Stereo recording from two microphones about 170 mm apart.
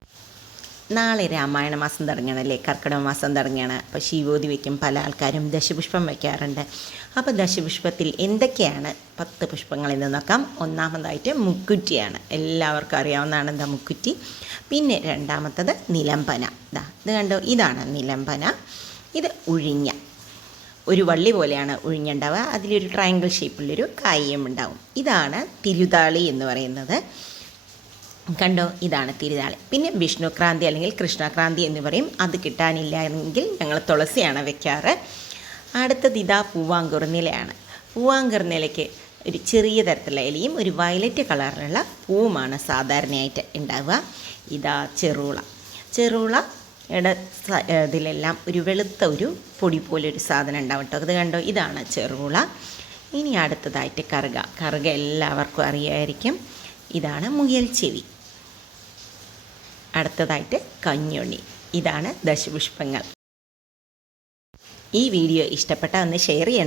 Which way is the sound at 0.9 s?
5° right (ahead or behind).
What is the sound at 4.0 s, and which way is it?
A woman's voice, 10° right (ahead or behind).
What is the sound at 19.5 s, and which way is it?
A woman's voice, 15° right (ahead or behind).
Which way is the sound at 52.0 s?
20° right (ahead or behind).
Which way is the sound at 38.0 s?
Centre (ahead or behind).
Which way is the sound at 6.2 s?
20° right (ahead or behind).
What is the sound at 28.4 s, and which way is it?
A woman's voice, 15° right (ahead or behind).